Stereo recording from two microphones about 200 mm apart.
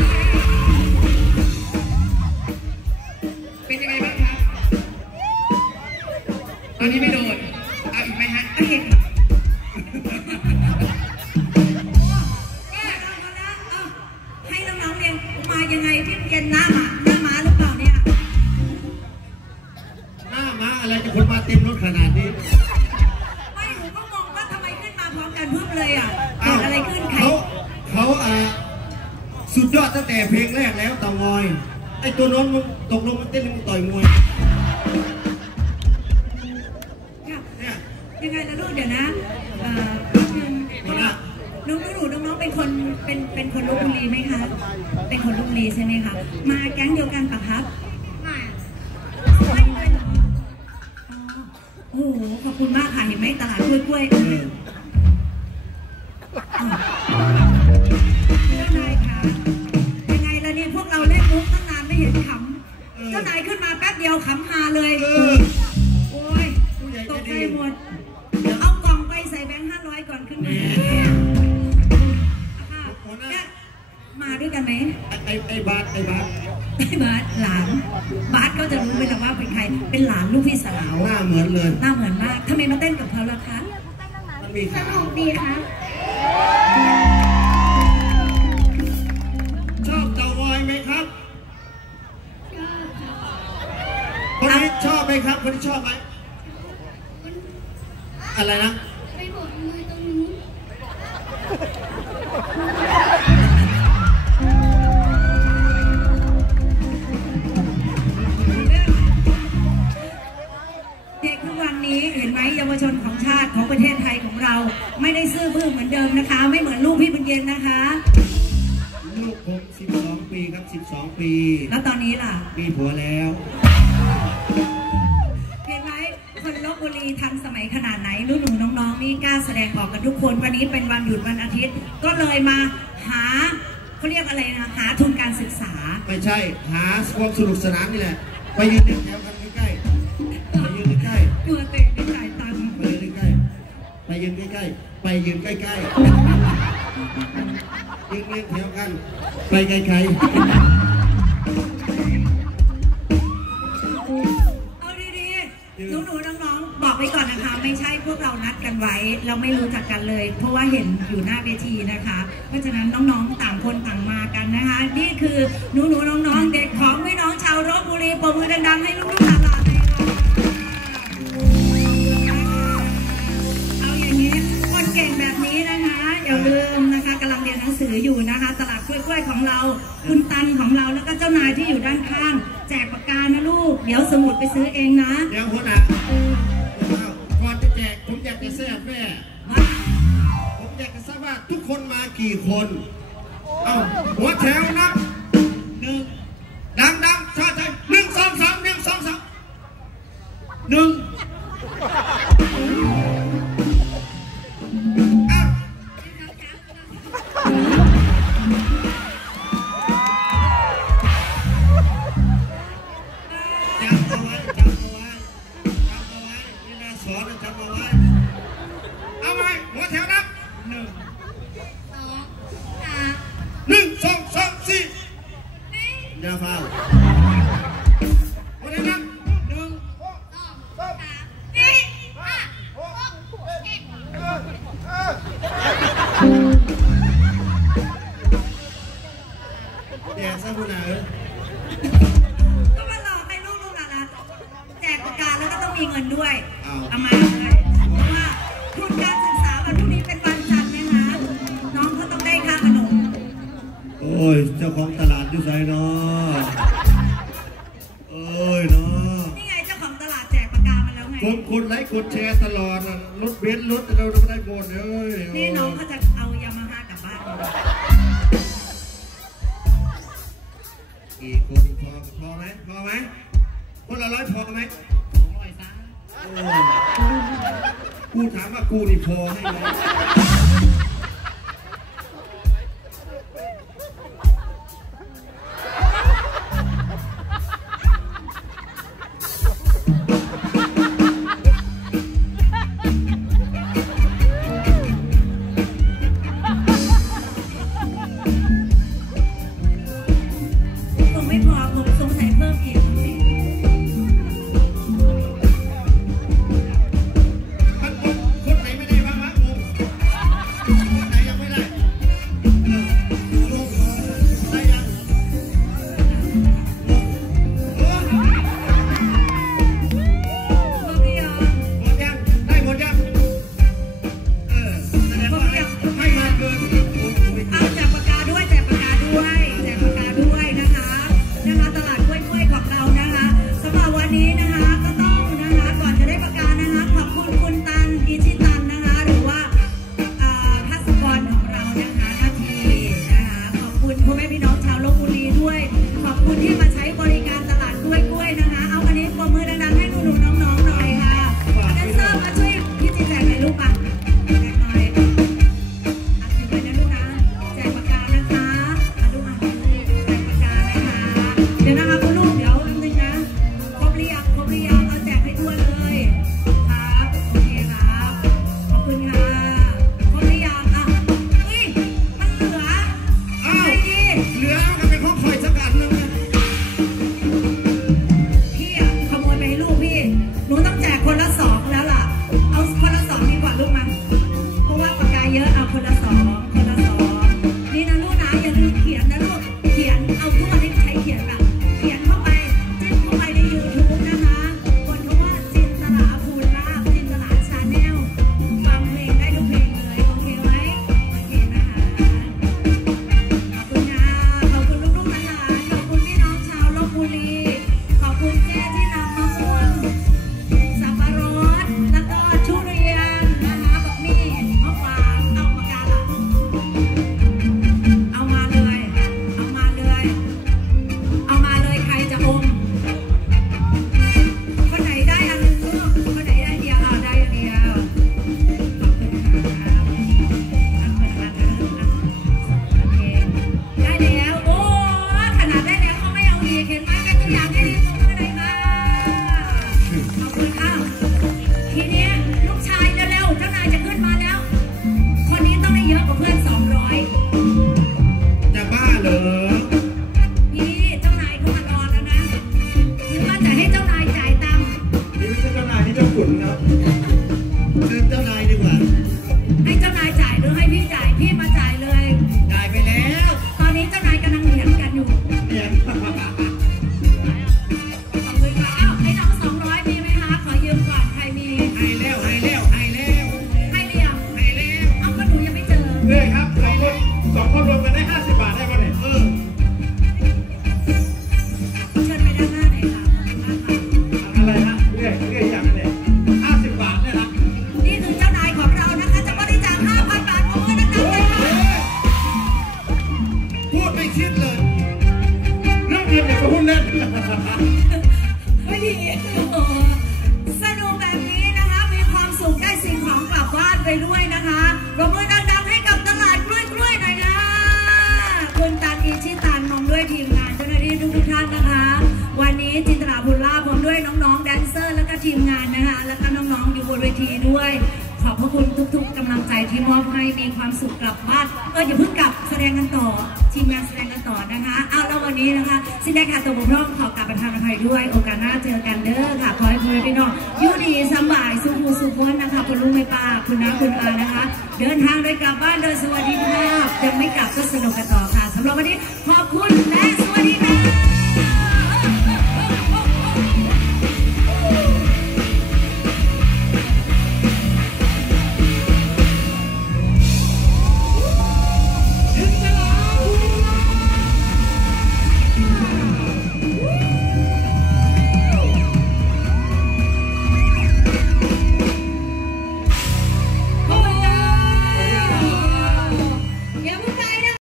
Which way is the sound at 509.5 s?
55° left (ahead or behind).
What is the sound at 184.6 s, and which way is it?
Music, 55° left (ahead or behind).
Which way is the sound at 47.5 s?
55° left (ahead or behind).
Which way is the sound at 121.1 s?
55° left (ahead or behind).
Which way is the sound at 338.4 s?
50° left (ahead or behind).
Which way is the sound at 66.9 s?
55° left (ahead or behind).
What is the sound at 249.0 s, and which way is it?
Music, 55° left (ahead or behind).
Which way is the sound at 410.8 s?
50° left (ahead or behind).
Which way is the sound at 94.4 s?
55° left (ahead or behind).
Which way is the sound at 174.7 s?
55° left (ahead or behind).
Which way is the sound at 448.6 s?
55° left (ahead or behind).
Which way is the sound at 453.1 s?
55° left (ahead or behind).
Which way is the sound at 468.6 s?
55° left (ahead or behind).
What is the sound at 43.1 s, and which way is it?
A woman's voice, 55° left (ahead or behind).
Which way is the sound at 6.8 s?
55° left (ahead or behind).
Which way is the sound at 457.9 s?
55° left (ahead or behind).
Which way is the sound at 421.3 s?
55° left (ahead or behind).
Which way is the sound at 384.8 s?
55° left (ahead or behind).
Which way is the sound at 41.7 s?
50° left (ahead or behind).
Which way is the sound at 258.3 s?
55° left (ahead or behind).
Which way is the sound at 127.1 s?
55° left (ahead or behind).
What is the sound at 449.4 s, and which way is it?
Music, 50° left (ahead or behind).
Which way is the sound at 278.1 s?
50° left (ahead or behind).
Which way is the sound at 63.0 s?
55° left (ahead or behind).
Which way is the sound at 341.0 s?
50° left (ahead or behind).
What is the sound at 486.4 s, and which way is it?
Music, 55° left (ahead or behind).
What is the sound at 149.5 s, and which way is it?
A woman's voice, 55° left (ahead or behind).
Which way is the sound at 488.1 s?
50° left (ahead or behind).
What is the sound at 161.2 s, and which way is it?
A woman's voice, 55° left (ahead or behind).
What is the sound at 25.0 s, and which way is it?
Hubbub, 55° left (ahead or behind).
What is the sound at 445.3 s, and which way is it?
Music, 55° left (ahead or behind).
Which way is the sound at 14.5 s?
55° left (ahead or behind).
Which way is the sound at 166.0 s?
50° left (ahead or behind).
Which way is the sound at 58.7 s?
55° left (ahead or behind).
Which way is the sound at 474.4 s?
55° left (ahead or behind).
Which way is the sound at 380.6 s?
50° left (ahead or behind).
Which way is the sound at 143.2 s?
55° left (ahead or behind).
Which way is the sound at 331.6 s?
50° left (ahead or behind).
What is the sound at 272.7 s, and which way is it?
Speech, 55° left (ahead or behind).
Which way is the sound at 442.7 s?
55° left (ahead or behind).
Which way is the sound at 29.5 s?
55° left (ahead or behind).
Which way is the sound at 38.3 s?
55° left (ahead or behind).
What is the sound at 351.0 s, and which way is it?
Music, 50° left (ahead or behind).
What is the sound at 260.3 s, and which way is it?
Music, 55° left (ahead or behind).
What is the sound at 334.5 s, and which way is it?
Music, 50° left (ahead or behind).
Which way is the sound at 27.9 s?
55° left (ahead or behind).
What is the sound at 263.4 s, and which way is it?
Speech, 50° left (ahead or behind).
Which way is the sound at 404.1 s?
55° left (ahead or behind).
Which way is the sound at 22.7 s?
35° right (ahead or behind).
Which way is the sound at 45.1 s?
55° left (ahead or behind).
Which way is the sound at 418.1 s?
55° left (ahead or behind).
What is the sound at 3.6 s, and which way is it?
Music, 55° left (ahead or behind).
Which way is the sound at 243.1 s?
50° left (ahead or behind).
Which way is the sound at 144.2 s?
55° left (ahead or behind).